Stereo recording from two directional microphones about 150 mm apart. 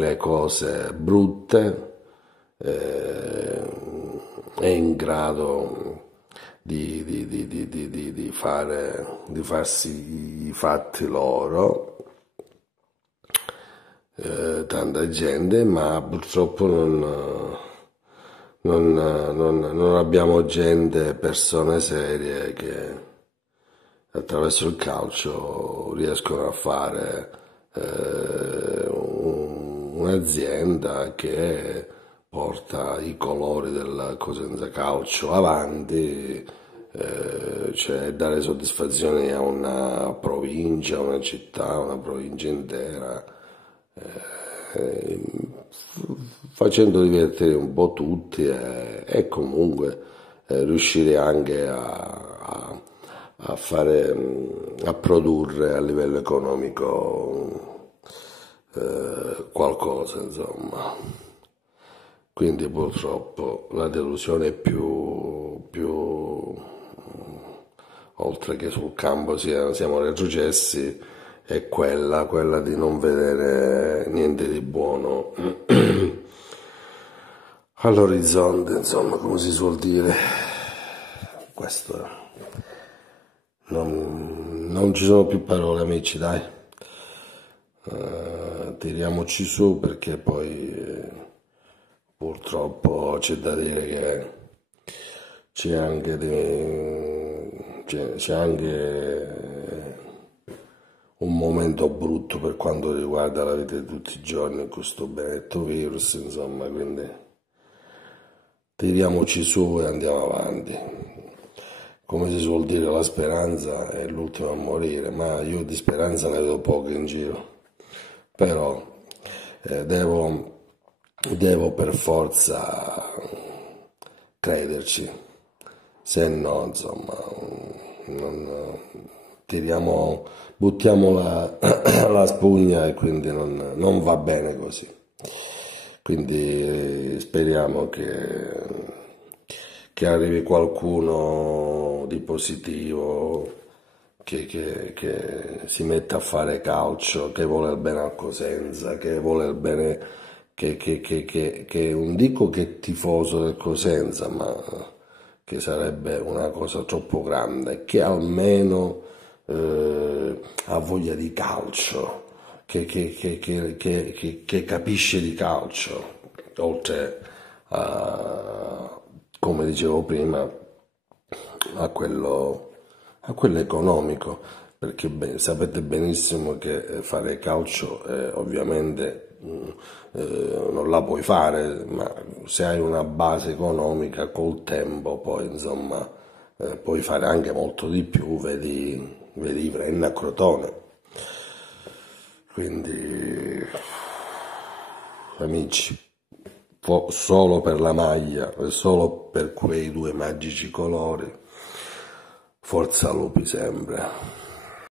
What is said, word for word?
le cose brutte, eh, è in grado di, di, di, di, di, di, fare, di farsi i fatti loro, eh, tanta gente, ma purtroppo non, non, non, non abbiamo gente, persone serie che attraverso il calcio riescono a fare eh, un'azienda che porta i colori del Cosenza Calcio avanti, eh, cioè dare soddisfazioni a una provincia, a una città, una provincia intera, eh, facendo divertire un po' tutti e, e comunque eh, riuscire anche a, a a fare, a produrre a livello economico eh, qualcosa, insomma. Quindi purtroppo la delusione è più, più oltre che sul campo sia, siamo retrocessi, è quella, quella di non vedere niente di buono all'orizzonte, insomma, come si suol dire. Questo è. Non, non ci sono più parole, amici, dai, uh, tiriamoci su, perché poi eh, purtroppo c'è da dire che c'è anche, c'è anche un momento brutto per quanto riguarda la vita di tutti i giorni, questo benedetto virus, insomma, quindi tiriamoci su e andiamo avanti. Come si suol dire, la speranza è l'ultima a morire, ma io di speranza ne vedo poco in giro. Però eh, devo, devo per forza crederci, se no, insomma, non, tiriamo, buttiamo la, la spugna e quindi non, non va bene così. Quindi speriamo che... che arrivi qualcuno di positivo, che, che, che si metta a fare calcio, che vuole il bene al Cosenza, che vuole il bene, che, che, che, che, che non dico che è tifoso del Cosenza, ma che sarebbe una cosa troppo grande, che almeno eh, ha voglia di calcio, che, che, che, che, che, che, che capisce di calcio, oltre a... come dicevo prima, a quello, a quello economico, perché beh, sapete benissimo che fare calcio eh, ovviamente eh, non la puoi fare, ma se hai una base economica col tempo poi insomma eh, puoi fare anche molto di più, vedi, vedi Vrenna a Crotone. Quindi amici, solo per la maglia e solo per quei due magici colori, forza Lupi sempre.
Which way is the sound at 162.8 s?
20° right (ahead or behind).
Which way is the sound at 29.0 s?
25° right (ahead or behind).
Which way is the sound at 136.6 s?
25° right (ahead or behind).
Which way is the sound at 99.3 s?
35° right (ahead or behind).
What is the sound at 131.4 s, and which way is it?
A man's voice, 50° right (ahead or behind).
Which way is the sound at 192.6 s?
35° right (ahead or behind).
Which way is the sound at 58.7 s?
15° left (ahead or behind).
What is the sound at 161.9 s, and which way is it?
Speech, 30° right (ahead or behind).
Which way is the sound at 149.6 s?
15° right (ahead or behind).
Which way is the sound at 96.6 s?
35° right (ahead or behind).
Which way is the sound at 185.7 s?
35° right (ahead or behind).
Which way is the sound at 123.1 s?
40° right (ahead or behind).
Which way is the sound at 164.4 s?
Centre (ahead or behind).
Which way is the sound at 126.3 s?
50° right (ahead or behind).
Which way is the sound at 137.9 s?
10° right (ahead or behind).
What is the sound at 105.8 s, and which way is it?
Speech, 25° right (ahead or behind).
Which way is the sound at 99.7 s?
50° right (ahead or behind).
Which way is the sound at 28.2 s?
5° right (ahead or behind).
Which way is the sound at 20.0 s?
Centre (ahead or behind).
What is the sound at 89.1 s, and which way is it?
Speech, 25° right (ahead or behind).